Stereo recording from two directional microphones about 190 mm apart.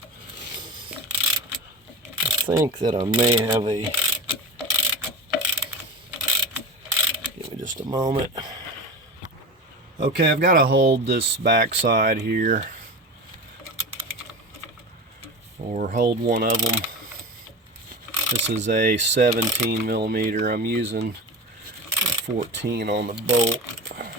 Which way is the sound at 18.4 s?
70° right (ahead or behind).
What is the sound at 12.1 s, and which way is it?
Speech, 50° right (ahead or behind).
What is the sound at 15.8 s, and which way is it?
Speech, 45° right (ahead or behind).